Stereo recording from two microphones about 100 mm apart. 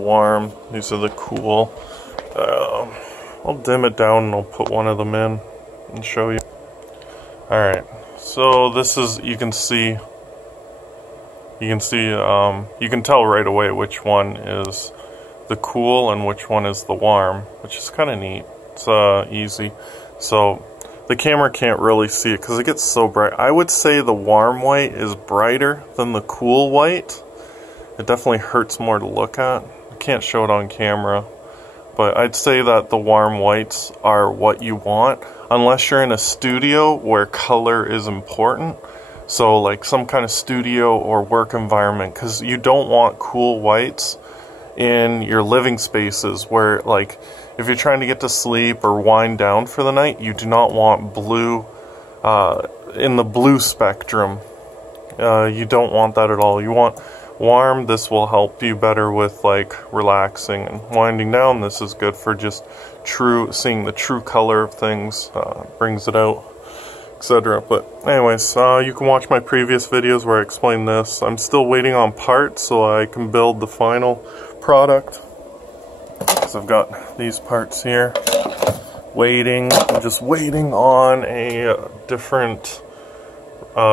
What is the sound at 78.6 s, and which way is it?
Drawer open or close, 40° left (ahead or behind).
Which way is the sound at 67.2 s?
45° left (ahead or behind).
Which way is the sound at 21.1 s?
20° left (ahead or behind).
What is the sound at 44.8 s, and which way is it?
Speech, 45° left (ahead or behind).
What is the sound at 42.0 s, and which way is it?
Speech, 30° left (ahead or behind).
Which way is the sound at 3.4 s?
30° left (ahead or behind).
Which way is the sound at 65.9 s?
50° left (ahead or behind).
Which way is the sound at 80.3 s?
40° left (ahead or behind).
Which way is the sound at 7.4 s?
15° left (ahead or behind).